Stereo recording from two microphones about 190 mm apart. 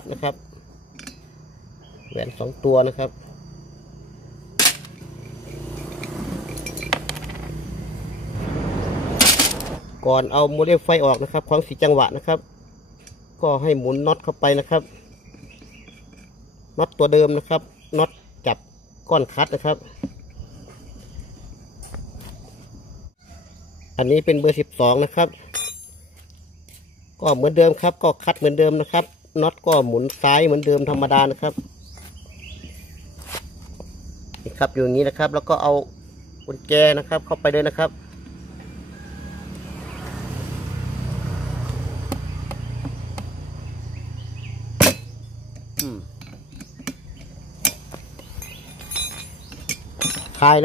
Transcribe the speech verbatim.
นะครับแหวนสองตัวนะครับก่อนเอาโมเดลไฟออกนะครับของสีจังหวะนะครับก็ให้หมุนน็อตเข้าไปนะครับน็อตตัวเดิมนะครับน็อตจับก้อนคัดนะครับอันนี้เป็นเบอร์สิบสองนะครับก็เหมือนเดิมครับก็คัดเหมือนเดิมนะครับน็อตก็หมุนซ้ายเหมือนเดิมธรรมดานะครับนี่ครับอยู่อย่างนี้นะครับแล้วก็เอากุญแจนะครับเข้าไปเลยนะครับคลายแล้ว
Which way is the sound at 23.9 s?
35° left (ahead or behind).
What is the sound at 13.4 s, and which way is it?
Speech, 40° left (ahead or behind).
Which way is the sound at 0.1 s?
30° left (ahead or behind).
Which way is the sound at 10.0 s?
35° left (ahead or behind).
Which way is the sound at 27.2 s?
35° left (ahead or behind).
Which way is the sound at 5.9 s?
Centre (ahead or behind).